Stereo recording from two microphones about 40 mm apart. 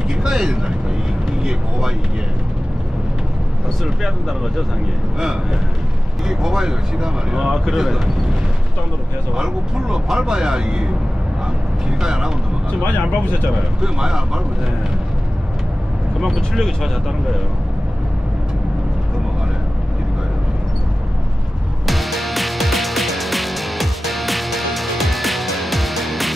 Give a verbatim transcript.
이게 까야 된다니까. 이, 이게 거봐 이게. 가스를 빼야 된다는 거죠, 상이? 네. 네. 이게 거봐야 시다 말이야. 아, 그러네. 뚝당으로 계속. 알고 풀로 밟아야 이게 아, 길가에 안 하고 넘어가. 지금 많이 안 밟으셨잖아요. 그게 많이 안 밟으셨죠. 네. 그만큼 출력이 좋아졌다는 거예요.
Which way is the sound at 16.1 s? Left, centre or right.
Centre.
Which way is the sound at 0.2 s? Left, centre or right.
Centre.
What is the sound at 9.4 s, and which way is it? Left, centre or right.
Speech, centre.